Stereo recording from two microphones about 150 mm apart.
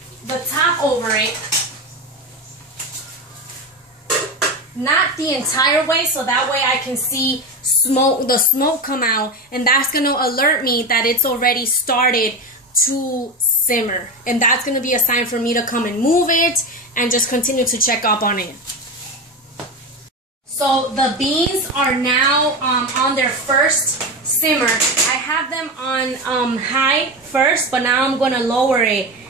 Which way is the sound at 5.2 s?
20° left (ahead or behind).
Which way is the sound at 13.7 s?
60° left (ahead or behind).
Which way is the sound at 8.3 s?
75° left (ahead or behind).